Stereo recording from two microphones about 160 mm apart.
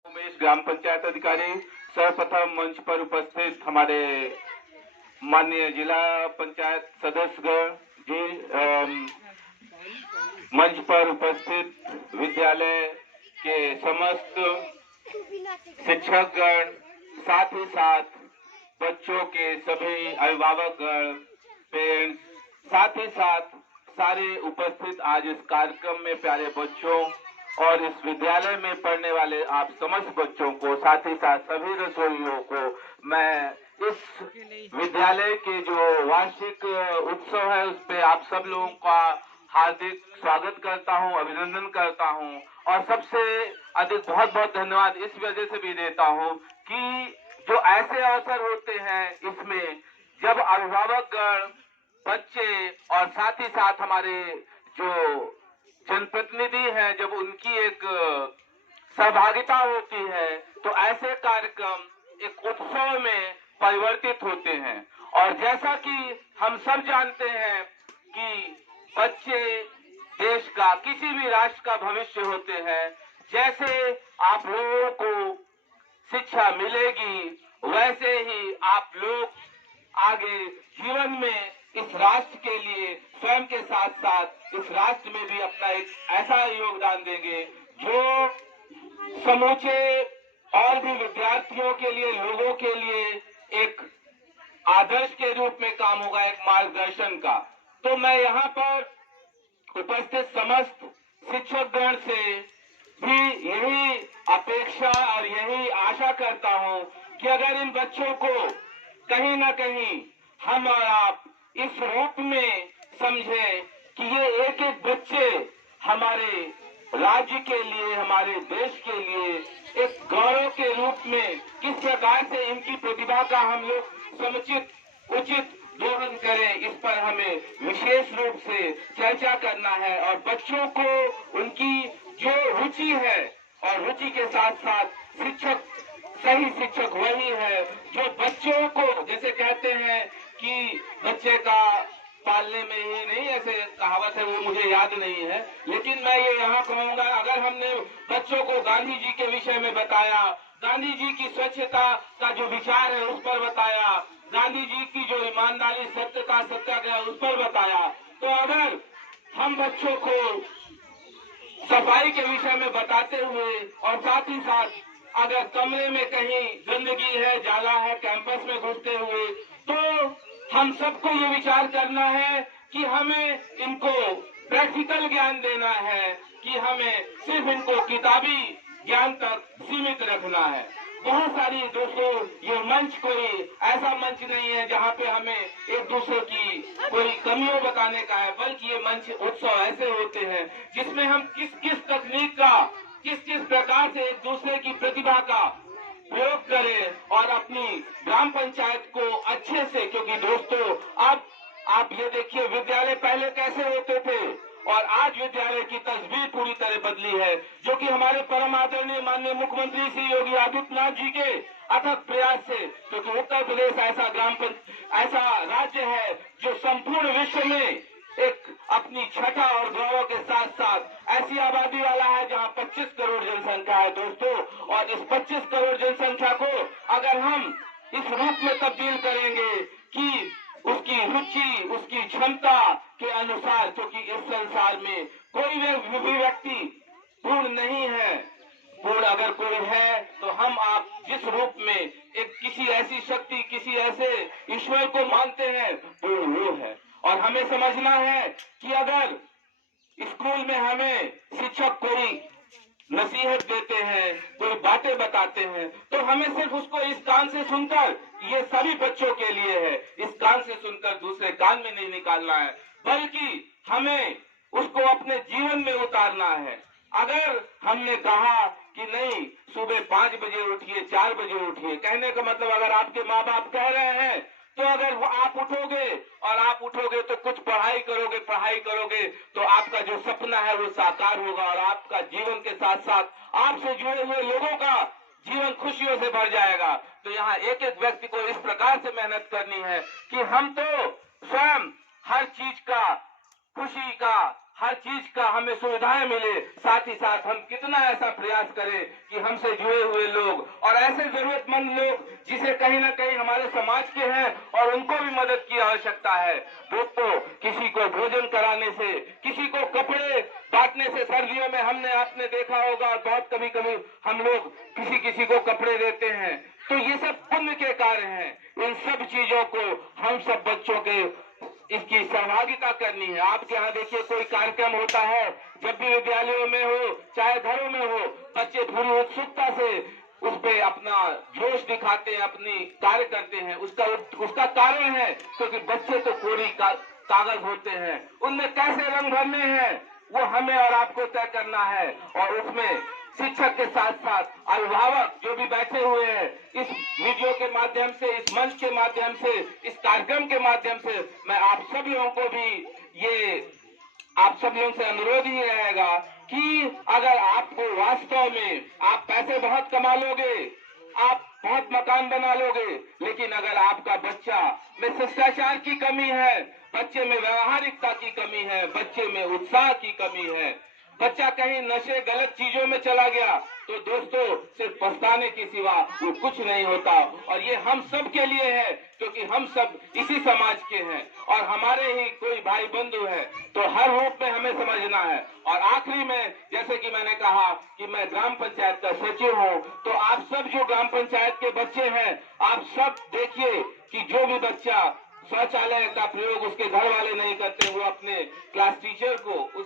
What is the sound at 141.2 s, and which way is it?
A man's voice, 45° right (ahead or behind).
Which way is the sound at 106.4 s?
55° right (ahead or behind).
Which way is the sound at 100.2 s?
30° right (ahead or behind).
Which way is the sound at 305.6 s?
15° right (ahead or behind).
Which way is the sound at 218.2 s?
45° right (ahead or behind).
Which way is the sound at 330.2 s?
40° right (ahead or behind).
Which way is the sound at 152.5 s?
45° right (ahead or behind).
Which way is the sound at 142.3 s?
50° right (ahead or behind).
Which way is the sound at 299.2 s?
35° left (ahead or behind).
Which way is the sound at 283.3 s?
55° right (ahead or behind).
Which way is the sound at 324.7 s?
55° right (ahead or behind).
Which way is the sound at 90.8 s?
40° right (ahead or behind).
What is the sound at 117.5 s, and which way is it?
A man's voice, 40° right (ahead or behind).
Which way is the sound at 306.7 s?
30° right (ahead or behind).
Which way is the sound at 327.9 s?
45° right (ahead or behind).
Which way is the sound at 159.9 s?
40° right (ahead or behind).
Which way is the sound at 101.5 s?
45° right (ahead or behind).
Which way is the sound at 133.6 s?
60° right (ahead or behind).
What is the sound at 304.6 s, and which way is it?
A man's voice, centre (ahead or behind).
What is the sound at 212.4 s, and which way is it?
Speech, 50° right (ahead or behind).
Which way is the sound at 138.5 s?
45° right (ahead or behind).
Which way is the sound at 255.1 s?
55° right (ahead or behind).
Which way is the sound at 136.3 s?
50° right (ahead or behind).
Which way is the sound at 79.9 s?
35° right (ahead or behind).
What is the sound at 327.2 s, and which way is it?
Speech, 30° right (ahead or behind).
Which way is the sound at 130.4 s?
50° right (ahead or behind).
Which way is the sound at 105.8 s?
30° right (ahead or behind).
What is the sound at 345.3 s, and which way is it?
Speech, 30° right (ahead or behind).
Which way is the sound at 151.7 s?
30° right (ahead or behind).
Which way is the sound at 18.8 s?
50° right (ahead or behind).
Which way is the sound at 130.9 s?
60° right (ahead or behind).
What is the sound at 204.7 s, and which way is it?
A man's voice, 55° right (ahead or behind).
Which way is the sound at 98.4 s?
45° right (ahead or behind).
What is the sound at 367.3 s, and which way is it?
Speech, 65° right (ahead or behind).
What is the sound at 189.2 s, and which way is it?
A man's voice, 50° right (ahead or behind).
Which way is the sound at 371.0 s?
65° right (ahead or behind).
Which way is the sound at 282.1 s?
55° right (ahead or behind).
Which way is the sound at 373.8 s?
50° right (ahead or behind).